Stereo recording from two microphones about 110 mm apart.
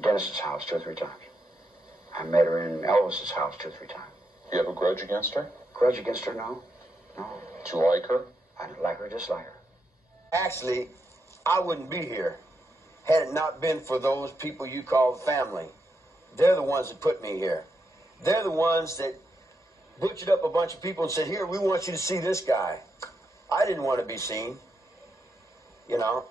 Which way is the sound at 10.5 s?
25° left (ahead or behind).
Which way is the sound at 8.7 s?
25° left (ahead or behind).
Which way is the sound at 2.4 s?
25° left (ahead or behind).